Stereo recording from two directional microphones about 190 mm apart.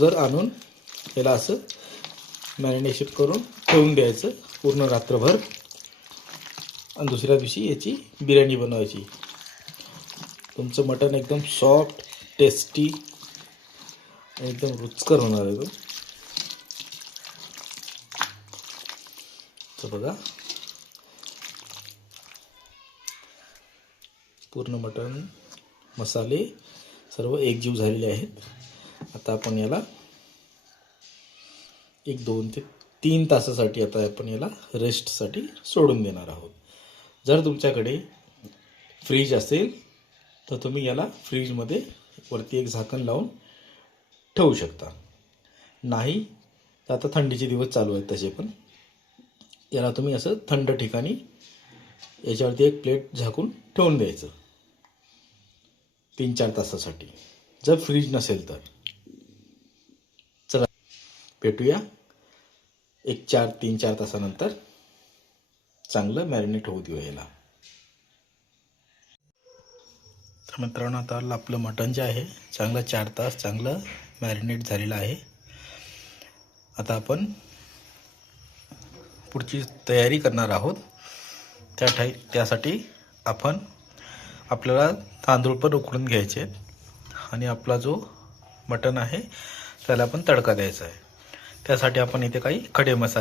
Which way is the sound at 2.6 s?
35° left (ahead or behind).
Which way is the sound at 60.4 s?
20° left (ahead or behind).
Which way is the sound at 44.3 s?
25° left (ahead or behind).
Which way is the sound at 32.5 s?
30° left (ahead or behind).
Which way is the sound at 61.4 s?
20° left (ahead or behind).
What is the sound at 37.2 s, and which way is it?
Speech, 30° left (ahead or behind).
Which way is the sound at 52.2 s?
25° left (ahead or behind).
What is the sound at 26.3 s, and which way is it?
Speech, 30° left (ahead or behind).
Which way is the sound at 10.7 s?
30° left (ahead or behind).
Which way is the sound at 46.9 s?
25° left (ahead or behind).